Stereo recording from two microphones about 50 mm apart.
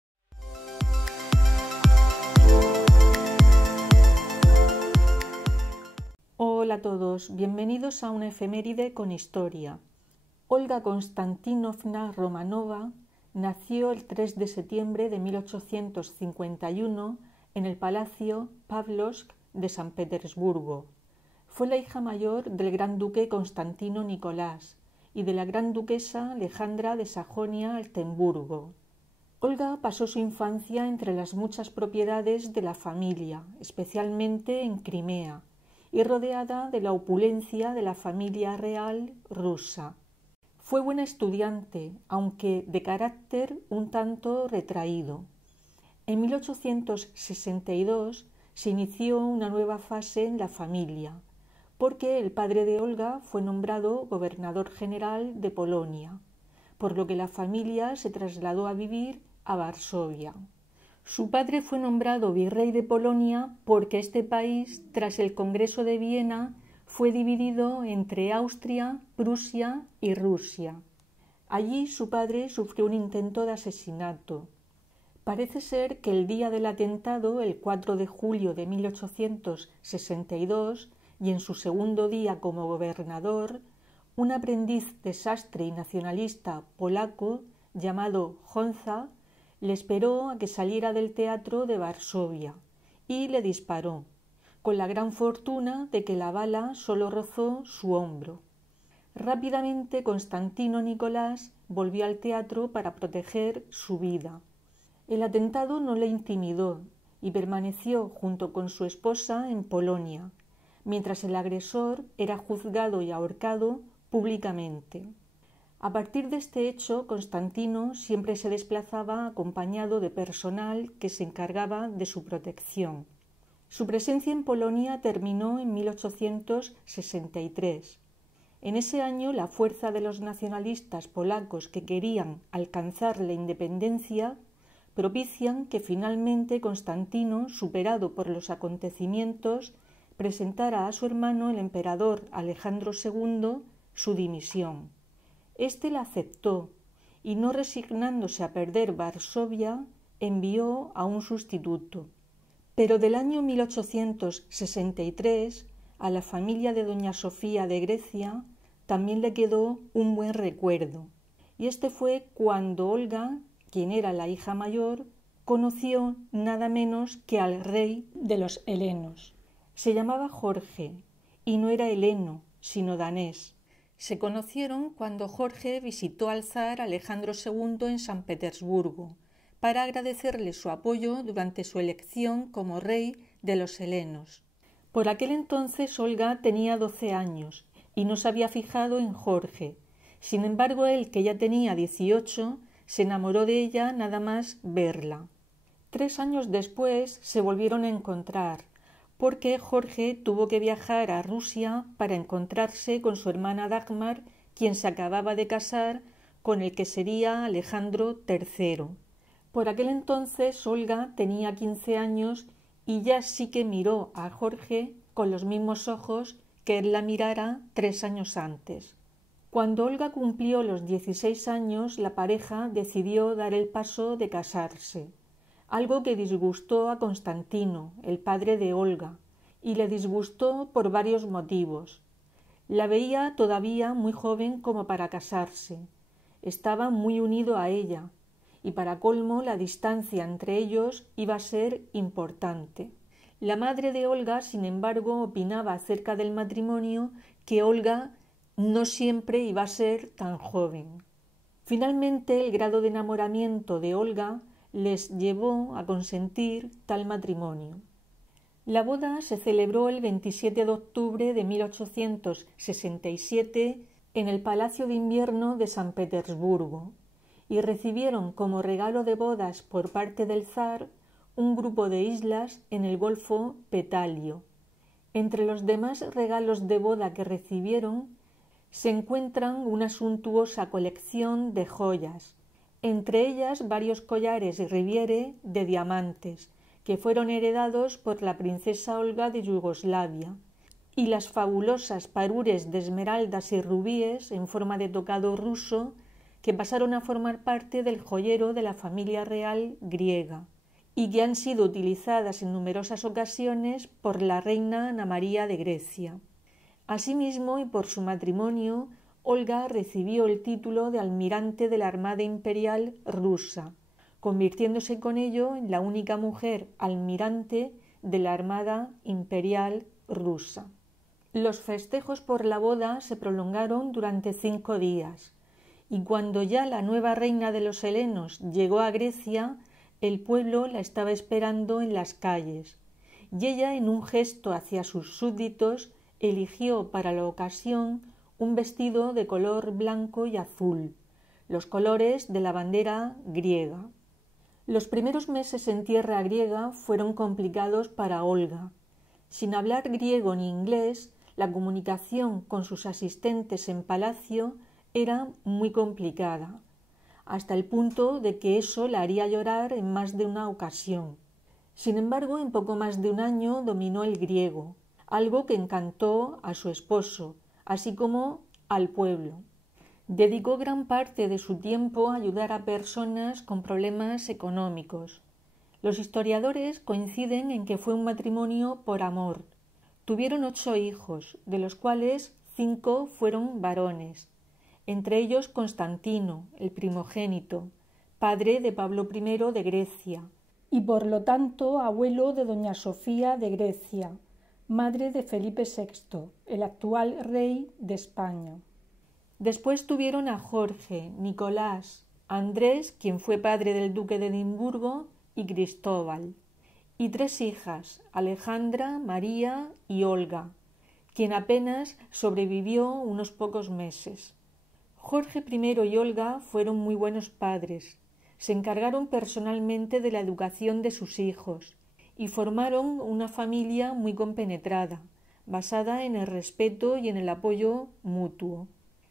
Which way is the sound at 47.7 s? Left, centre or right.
Right.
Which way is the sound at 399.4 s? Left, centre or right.
Right.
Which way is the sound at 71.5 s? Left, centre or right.
Right.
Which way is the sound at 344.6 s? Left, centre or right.
Right.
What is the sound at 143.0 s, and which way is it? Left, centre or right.
Speech, centre.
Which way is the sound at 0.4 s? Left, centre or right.
Centre.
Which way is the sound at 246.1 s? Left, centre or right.
Centre.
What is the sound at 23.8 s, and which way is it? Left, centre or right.
Speech, right.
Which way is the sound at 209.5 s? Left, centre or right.
Right.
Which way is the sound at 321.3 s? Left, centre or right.
Right.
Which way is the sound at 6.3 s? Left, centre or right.
Right.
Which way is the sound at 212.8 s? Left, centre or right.
Right.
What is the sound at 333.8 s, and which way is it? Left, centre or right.
A woman's voice, right.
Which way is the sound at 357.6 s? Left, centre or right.
Right.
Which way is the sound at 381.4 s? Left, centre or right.
Right.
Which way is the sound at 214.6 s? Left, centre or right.
Right.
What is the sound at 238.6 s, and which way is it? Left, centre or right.
Speech, right.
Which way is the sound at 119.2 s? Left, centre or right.
Right.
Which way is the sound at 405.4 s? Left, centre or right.
Right.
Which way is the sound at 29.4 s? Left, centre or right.
Right.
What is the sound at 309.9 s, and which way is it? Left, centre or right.
Speech, right.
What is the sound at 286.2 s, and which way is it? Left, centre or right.
A woman's voice, centre.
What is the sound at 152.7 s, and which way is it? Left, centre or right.
A woman's voice, centre.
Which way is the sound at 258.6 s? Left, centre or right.
Right.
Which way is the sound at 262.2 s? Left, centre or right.
Right.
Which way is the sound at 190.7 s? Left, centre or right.
Right.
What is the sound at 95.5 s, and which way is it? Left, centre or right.
Speech, right.